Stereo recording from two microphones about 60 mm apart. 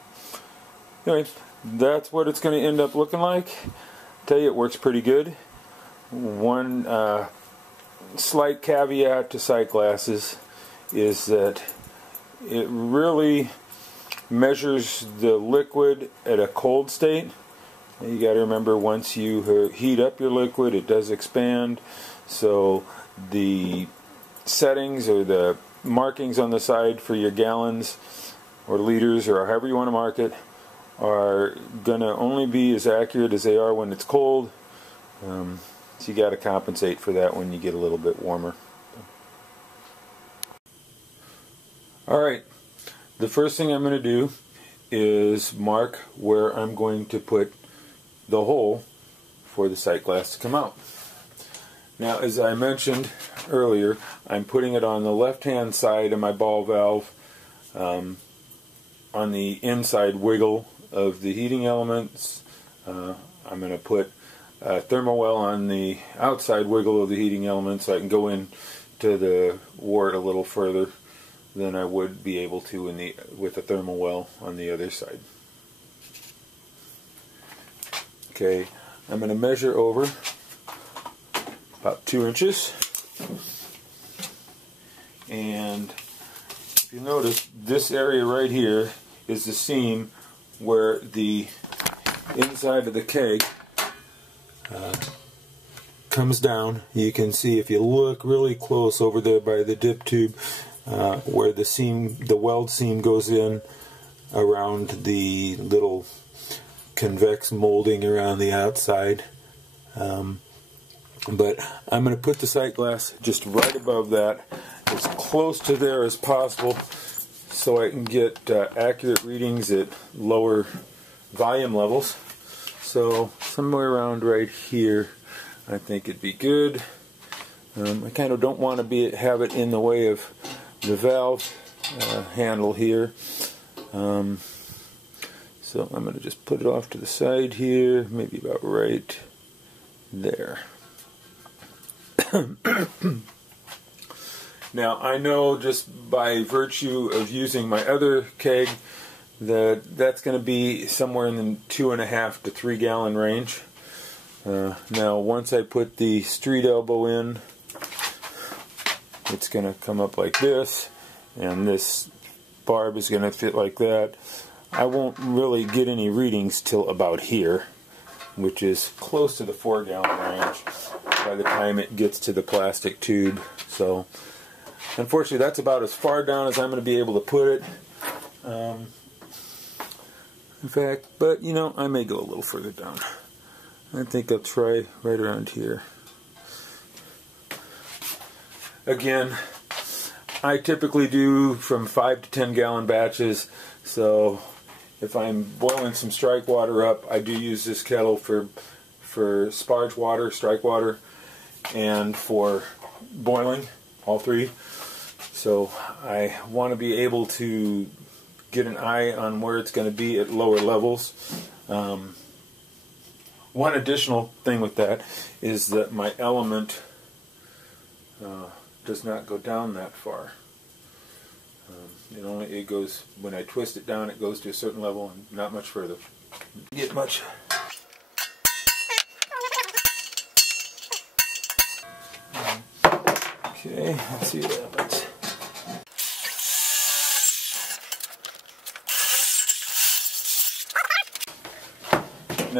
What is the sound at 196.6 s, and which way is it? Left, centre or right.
Speech, right.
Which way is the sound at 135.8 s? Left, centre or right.
Centre.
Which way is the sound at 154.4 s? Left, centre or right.
Right.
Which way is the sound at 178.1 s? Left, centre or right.
Centre.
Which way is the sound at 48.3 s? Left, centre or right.
Right.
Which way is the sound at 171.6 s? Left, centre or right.
Right.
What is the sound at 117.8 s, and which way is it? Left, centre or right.
Speech, right.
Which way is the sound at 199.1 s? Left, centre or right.
Centre.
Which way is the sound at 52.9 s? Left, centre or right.
Right.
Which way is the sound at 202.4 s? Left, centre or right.
Right.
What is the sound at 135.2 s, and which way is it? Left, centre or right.
Tick-tock, right.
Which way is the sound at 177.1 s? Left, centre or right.
Right.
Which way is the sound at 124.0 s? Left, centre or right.
Right.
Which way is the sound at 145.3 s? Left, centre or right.
Centre.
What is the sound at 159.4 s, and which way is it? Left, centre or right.
Speech, right.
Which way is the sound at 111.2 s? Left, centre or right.
Right.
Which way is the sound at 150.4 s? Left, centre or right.
Right.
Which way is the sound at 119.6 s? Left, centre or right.
Right.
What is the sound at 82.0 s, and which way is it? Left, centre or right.
Speech, right.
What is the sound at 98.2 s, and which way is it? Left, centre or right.
Speech, right.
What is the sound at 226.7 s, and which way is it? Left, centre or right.
Speech, right.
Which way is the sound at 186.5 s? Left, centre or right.
Right.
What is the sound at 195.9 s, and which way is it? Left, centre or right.
Speech, right.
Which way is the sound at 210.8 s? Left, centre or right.
Right.